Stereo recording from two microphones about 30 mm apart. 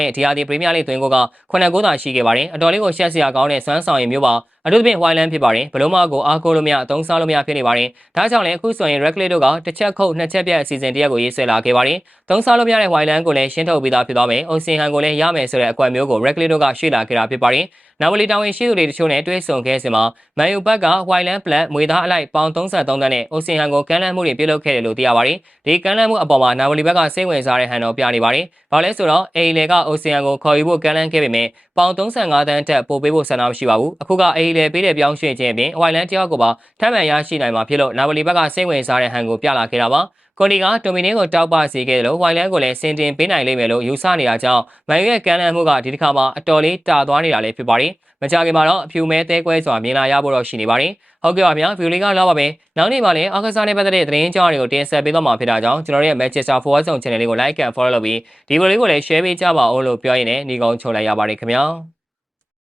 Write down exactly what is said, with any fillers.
ဒီရာသီပရီးမီးယားလိသွင်းကိုကခုနှစ်ဂိုးသာရှိခဲ့ပါတယ်အတော်လေးကိုရှက်စရာကောင်းတဲ့စွမ်းဆောင်ရည်မျိုးပါအထူးသဖြင့်ဝိုင်လန်ဖြစ်ပါတယ်ဘလုံးမကိုအားကိုးလို့မရအသုံးစားလို့မရဖြစ်နေပါတယ်ဒါကြောင့်လည်းအခုဆိုရင် Red Clay တို့ကတစ်ချက်ခုတ်နှစ်ချက်ပြတ်အစီအစဉ်တရက်ကိုရေးဆွဲလာခဲ့ပါတယ်သုံးစားလို့မရတဲ့ဝိုင်လန်ကိုလည်းရှင်းထုတ်ပြီးသားဖြစ်သွားမယ်။အိုစင်ဟန်ကိုလည်းရမယ်ဆိုတဲ့အကွက်မျိုးကို Red Clay တို့ကရွှေ့လာခဲ့တာဖြစ်ပါတယ်။နာဝလီတောင်ဝင်ရှိသူတွေတချို့နဲ့တွဲဆုံခဲ့စဉ်မှာမန်ယူဘက်ကဝိုင်လန်ပလက်မွေသားအလိုက်ပေါင်သုံးဆယ်သုံးသန်းနဲ့အိုစင်ဟန်ကိုကမ်းလှမ်းမှုတွေပြုလုပ်ခဲ့တယ်လို့သိရပါတယ်။ဒီကမ်းလှမ်းမှုအပေါ်မှာနာဝလီဘက်ကစိတ်ဝင်စားတဲ့ဟန်တော်ပြနေပါတယ်။ဘာလဲဆိုတော့အေလေကအိုစင်ဟန်ကိုခေါ်ယူဖို့ကမ်းလှမ်းခဲ့ပေမဲ့ပေါင်သုံးဆယ်ငါးသန်းတက်ပို့ပေးဖို့ဆန္ဒမရှိပါဘူး။အခုကအေလေပေးတဲ့ပြောင်းရွှေ့ခြင်းအပြင်ဝိုင်လန်တယောက်ကိုပါထပ်မံရရှိနိုင်မှာဖြစ်လို့နာဝလီဘက်ကစိတ်ဝင်စားတဲ့ဟန်ကိုပြလာခဲ့တာပါ။ကိုလီကတိုမီနီကိုတောက်ပစီခဲ့တယ်လို့ဝိုင်လန်ကိုလည်းစင်တင်ပေးနိုင်လိမ့်မယ်လို့ယူဆနေတာကြောင့်မန်ယူရဲ့ကမ်းလှမ်းမှုကဒီတစ်ခါမှာအတော်လေးတာသွားနေတာလည်းဖြစ်ပါတယ်။မကြခင်မှာတော့အဖြူမဲတဲကွဲစွာမြင်လာရဖို့တော့ရှိနေပါတယ်။ဟုတ်ကဲ့ပါဗျာဗီဒီယိုလေးကလောက်ပါပဲ။နောက်နေ့မှာလည်းအားကစားနဲ့ပတ်သက်တဲ့သတင်းကြောင်းတွေကိုတင်ဆက်ပေးသွားမှာဖြစ်တာကြောင့်ကျွန်တော်ရဲ့ Manchester Forward Zone Channel လေးကို Like and Follow လုပ်ပြီးဒီဗီဒီယိုလေးကိုလည်း Share ပေးကြပါဦးလို့ပြောရင်းနဲ့ညီကုန်းချုပ်လိုက်ရပါတယ်ခင်ဗျာ။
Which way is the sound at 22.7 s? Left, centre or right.
Right.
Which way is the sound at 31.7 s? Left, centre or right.
Right.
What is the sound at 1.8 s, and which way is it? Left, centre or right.
Speech, centre.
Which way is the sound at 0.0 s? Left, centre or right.
Centre.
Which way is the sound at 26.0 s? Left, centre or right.
Right.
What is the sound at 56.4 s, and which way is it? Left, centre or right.
Speech, centre.